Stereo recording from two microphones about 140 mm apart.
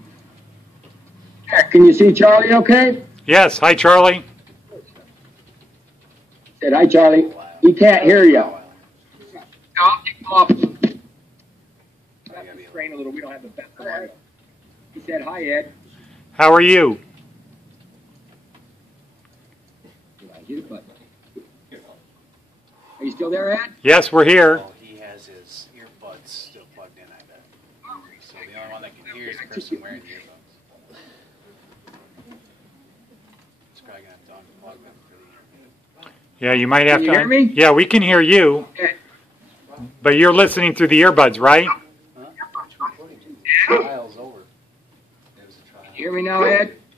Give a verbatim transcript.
Can you see Charlie okay? Yes. Hi, Charlie. Said, hi, Charlie. He can't hear you. I'll kick him off. I have to strain a little. We don't have the best audio. He said, hi, Ed. How are you? Did I hit a button? Are you still there, Ed? Yes, we're here. Oh, he has his earbuds still plugged in, I bet. So the only one that can hear is the person wearing the earbuds. It's probably going to have to unplug them for the Yeah, you might have can you to. Hear me? Yeah, we can hear you. Okay. But you're listening through the earbuds, right? Huh? Trials over. Can you hear me now, Ed?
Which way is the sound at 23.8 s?
5° left (ahead or behind).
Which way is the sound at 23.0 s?
15° right (ahead or behind).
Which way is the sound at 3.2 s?
5° left (ahead or behind).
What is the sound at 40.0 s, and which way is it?
Speech, 10° left (ahead or behind).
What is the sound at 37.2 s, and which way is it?
Speech, 20° right (ahead or behind).